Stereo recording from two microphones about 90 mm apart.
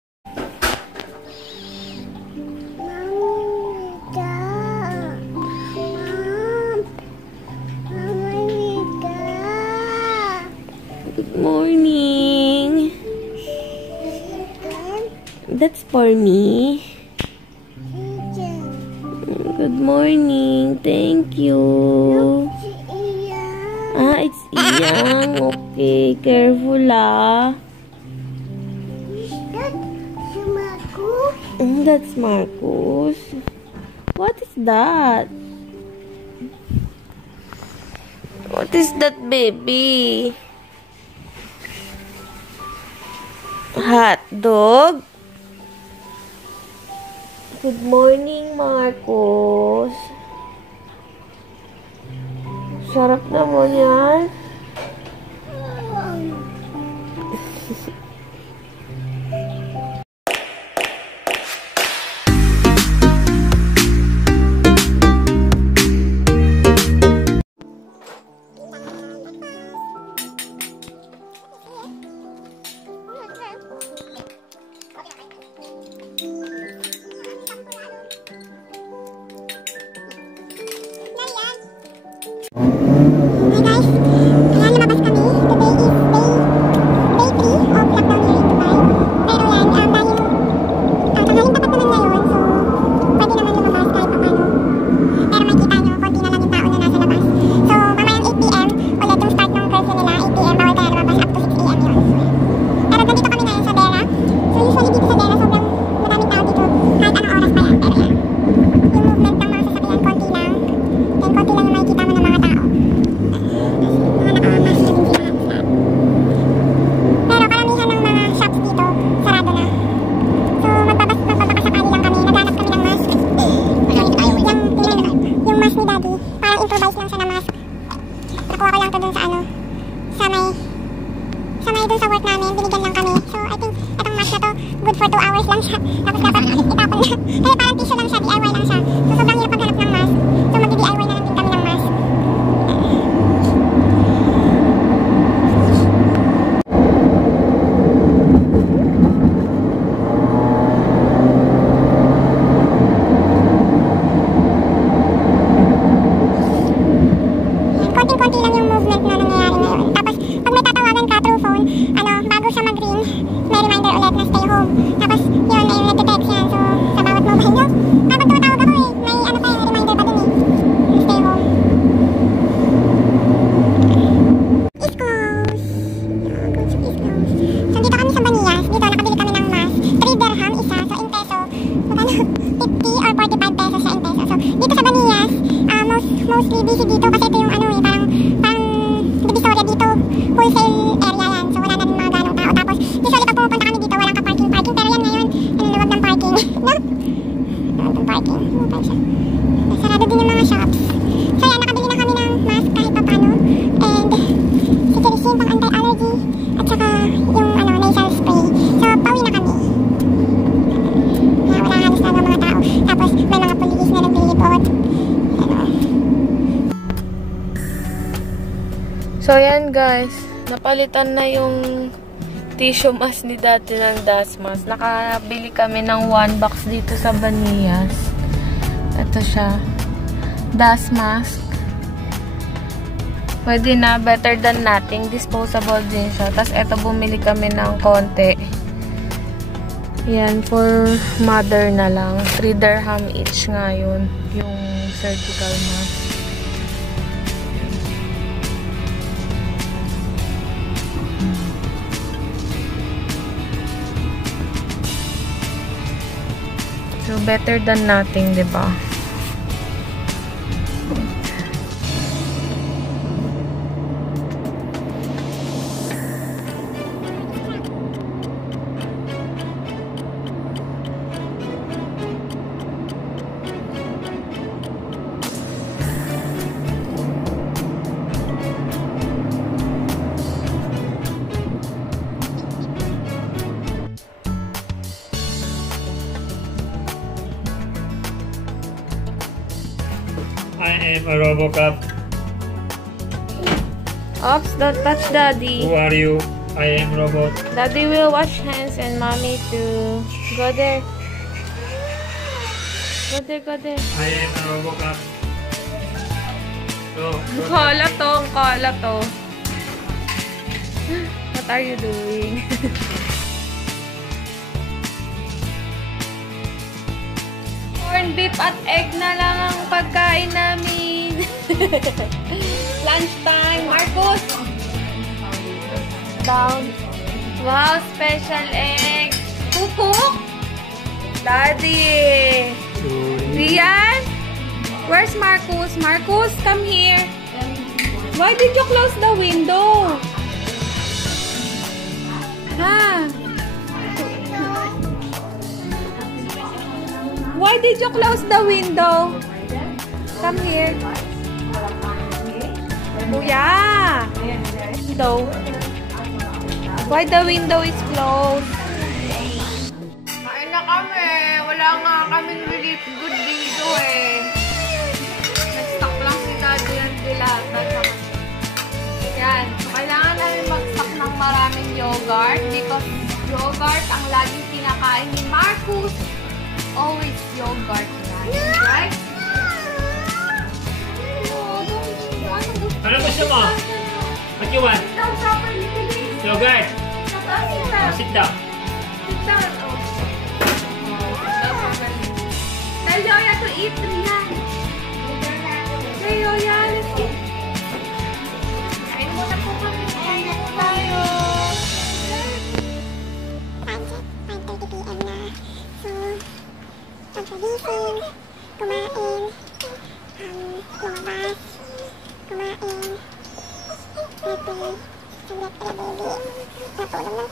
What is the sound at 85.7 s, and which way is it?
Music, 55° right (ahead or behind).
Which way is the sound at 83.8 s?
Centre (ahead or behind).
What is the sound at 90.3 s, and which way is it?
Whale vocalization, 30° right (ahead or behind).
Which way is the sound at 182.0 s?
30° right (ahead or behind).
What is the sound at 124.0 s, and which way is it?
Vehicle, 20° right (ahead or behind).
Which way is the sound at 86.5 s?
35° right (ahead or behind).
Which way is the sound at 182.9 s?
15° right (ahead or behind).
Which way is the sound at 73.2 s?
Centre (ahead or behind).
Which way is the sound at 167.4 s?
25° right (ahead or behind).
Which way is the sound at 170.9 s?
5° right (ahead or behind).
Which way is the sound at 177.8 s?
5° right (ahead or behind).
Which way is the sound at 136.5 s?
10° right (ahead or behind).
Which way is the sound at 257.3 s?
35° right (ahead or behind).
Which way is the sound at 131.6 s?
Centre (ahead or behind).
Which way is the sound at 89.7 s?
60° right (ahead or behind).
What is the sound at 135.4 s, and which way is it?
Vehicle, 15° right (ahead or behind).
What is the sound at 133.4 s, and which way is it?
Vehicle, centre (ahead or behind).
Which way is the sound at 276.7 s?
Centre (ahead or behind).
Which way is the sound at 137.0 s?
5° left (ahead or behind).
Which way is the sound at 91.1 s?
55° right (ahead or behind).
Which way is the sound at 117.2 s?
15° right (ahead or behind).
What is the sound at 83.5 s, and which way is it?
Vehicle, 10° left (ahead or behind).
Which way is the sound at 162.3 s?
15° right (ahead or behind).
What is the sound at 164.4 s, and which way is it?
Speech, 5° left (ahead or behind).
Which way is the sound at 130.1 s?
Centre (ahead or behind).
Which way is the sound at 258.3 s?
Centre (ahead or behind).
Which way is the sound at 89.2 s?
65° right (ahead or behind).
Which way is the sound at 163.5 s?
15° right (ahead or behind).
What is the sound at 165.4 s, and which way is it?
Vehicle, 5° right (ahead or behind).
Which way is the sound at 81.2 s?
60° right (ahead or behind).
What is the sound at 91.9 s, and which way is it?
Vehicle, 60° right (ahead or behind).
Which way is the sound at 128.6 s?
Centre (ahead or behind).